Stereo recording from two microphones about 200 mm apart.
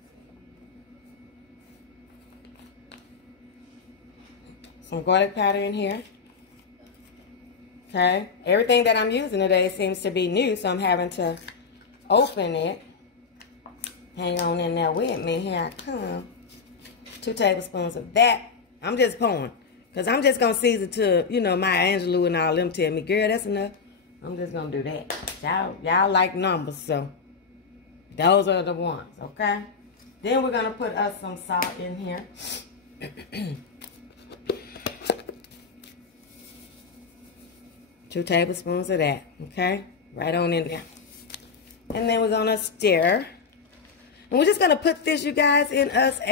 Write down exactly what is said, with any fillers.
Some garlic powder in here. Okay. Everything that I'm using today seems to be new, so I'm having to open it. Hang on in there with me. Here I come. Two tablespoons of that. I'm just pouring. Because I'm just going to season to, you know, Maya Angelou and all them tell me, girl, that's enough. I'm just going to do that. Y'all y'all like numbers, so those are the ones, okay? Then we're going to put us some salt in here. Two tablespoons of that, okay? Right on in there. And then we're going to stir. And we're just going to put this, you guys, in us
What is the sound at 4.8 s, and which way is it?
A woman's voice, 60° left (ahead or behind).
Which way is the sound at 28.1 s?
60° left (ahead or behind).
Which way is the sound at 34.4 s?
50° left (ahead or behind).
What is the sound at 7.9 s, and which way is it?
A woman's voice, 60° left (ahead or behind).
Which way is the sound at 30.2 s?
60° left (ahead or behind).